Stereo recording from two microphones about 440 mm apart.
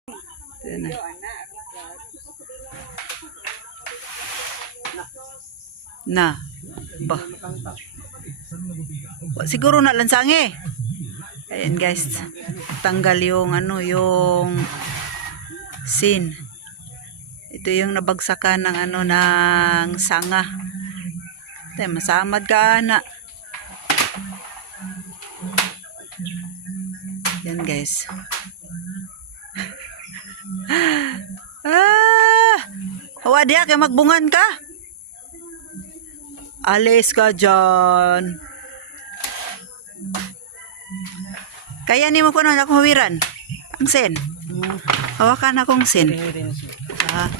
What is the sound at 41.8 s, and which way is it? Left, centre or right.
Speech, left.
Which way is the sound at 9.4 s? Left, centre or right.
Left.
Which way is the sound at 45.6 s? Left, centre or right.
Left.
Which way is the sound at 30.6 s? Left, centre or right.
Left.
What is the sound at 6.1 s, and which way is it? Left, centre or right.
Speech, left.